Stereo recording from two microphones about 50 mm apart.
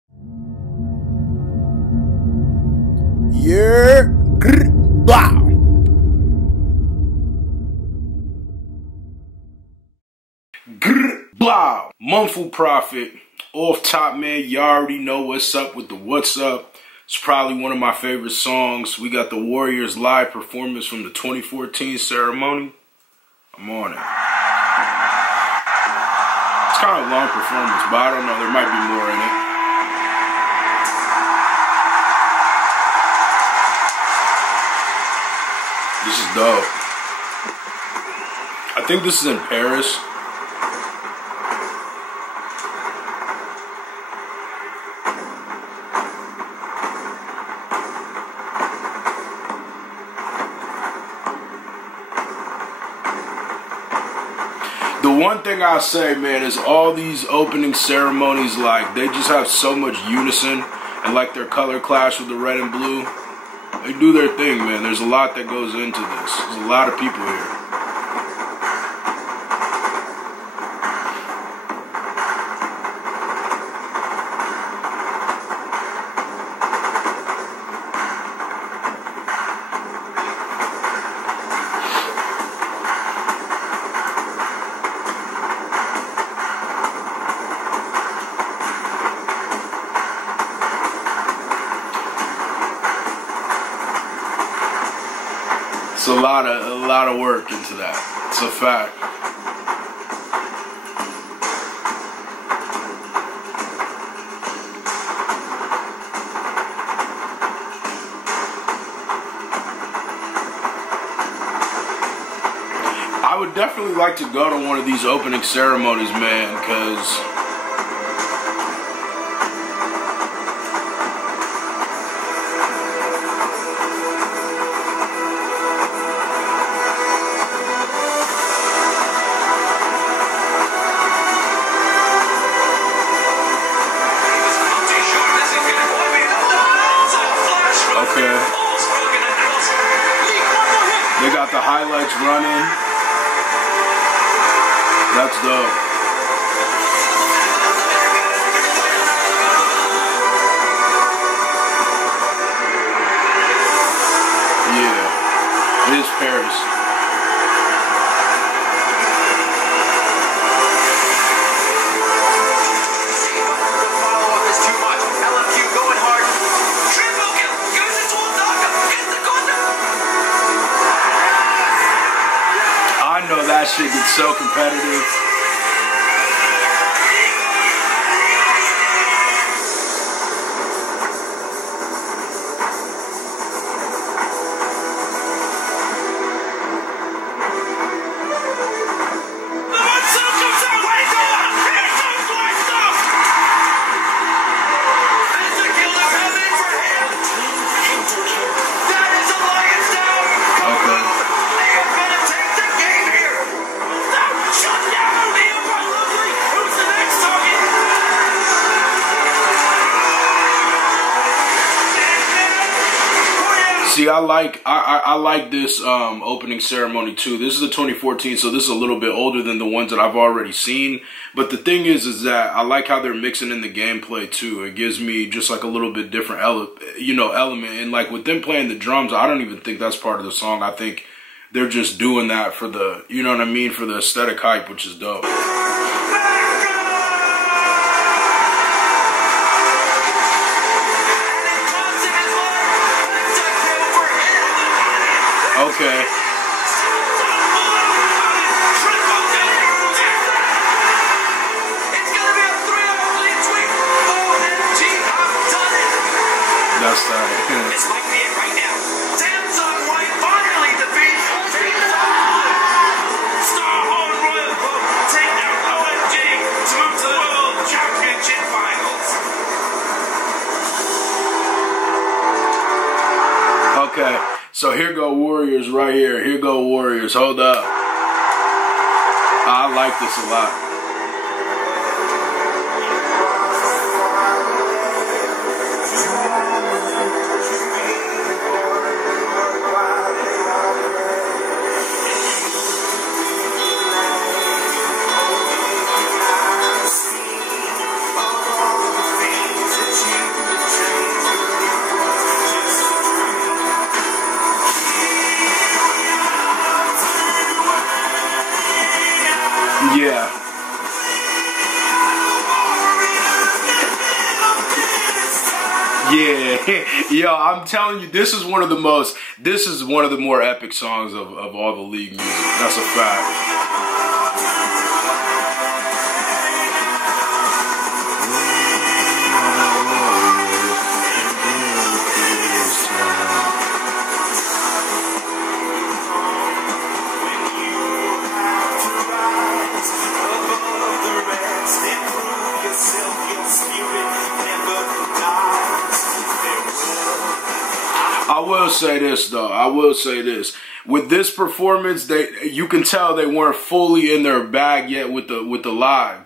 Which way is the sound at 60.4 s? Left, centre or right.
Centre.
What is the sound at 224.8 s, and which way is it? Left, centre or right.
Speech, centre.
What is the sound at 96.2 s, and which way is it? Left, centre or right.
Speech, centre.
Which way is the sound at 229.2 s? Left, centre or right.
Left.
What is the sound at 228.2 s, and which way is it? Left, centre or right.
Speech, centre.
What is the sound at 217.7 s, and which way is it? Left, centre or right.
Speech, centre.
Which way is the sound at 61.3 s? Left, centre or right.
Centre.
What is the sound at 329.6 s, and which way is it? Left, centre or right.
Music, right.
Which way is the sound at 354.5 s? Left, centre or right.
Left.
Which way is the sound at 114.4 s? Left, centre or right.
Centre.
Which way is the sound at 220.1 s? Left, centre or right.
Centre.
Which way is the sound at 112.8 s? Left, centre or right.
Centre.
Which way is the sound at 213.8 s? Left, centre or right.
Centre.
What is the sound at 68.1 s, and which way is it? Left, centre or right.
Train, right.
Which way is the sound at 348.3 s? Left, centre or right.
Centre.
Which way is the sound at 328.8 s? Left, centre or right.
Right.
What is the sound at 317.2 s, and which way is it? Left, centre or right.
Speech, left.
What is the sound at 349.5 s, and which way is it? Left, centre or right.
Speech, centre.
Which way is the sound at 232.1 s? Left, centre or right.
Left.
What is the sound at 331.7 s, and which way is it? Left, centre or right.
Music, right.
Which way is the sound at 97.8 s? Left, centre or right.
Centre.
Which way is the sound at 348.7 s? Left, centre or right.
Left.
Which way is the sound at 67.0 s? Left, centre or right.
Centre.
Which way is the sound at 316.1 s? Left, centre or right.
Centre.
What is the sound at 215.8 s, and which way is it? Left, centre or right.
Speech, left.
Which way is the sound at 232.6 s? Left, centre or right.
Centre.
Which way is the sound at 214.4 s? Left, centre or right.
Left.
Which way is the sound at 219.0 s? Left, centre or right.
Centre.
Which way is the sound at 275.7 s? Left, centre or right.
Centre.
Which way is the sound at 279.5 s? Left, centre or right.
Centre.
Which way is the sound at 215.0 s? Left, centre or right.
Centre.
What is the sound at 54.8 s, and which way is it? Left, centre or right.
Speech, centre.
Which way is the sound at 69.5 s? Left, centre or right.
Centre.